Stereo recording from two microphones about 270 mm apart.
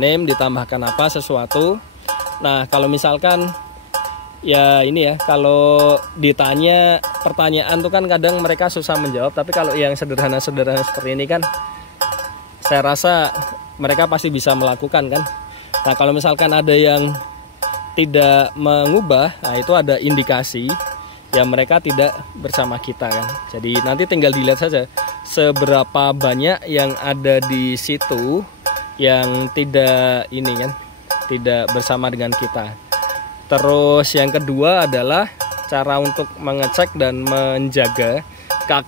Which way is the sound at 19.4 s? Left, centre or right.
Centre.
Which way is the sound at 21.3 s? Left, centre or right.
Left.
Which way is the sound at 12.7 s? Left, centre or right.
Centre.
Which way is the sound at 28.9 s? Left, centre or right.
Centre.